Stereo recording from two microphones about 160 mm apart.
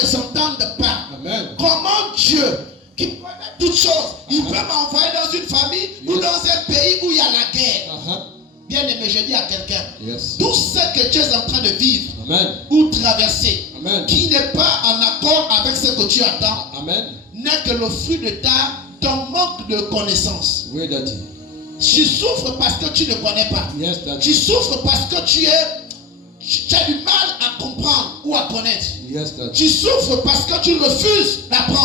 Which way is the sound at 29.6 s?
60° right (ahead or behind).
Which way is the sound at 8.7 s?
65° right (ahead or behind).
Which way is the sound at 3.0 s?
40° right (ahead or behind).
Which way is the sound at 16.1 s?
65° right (ahead or behind).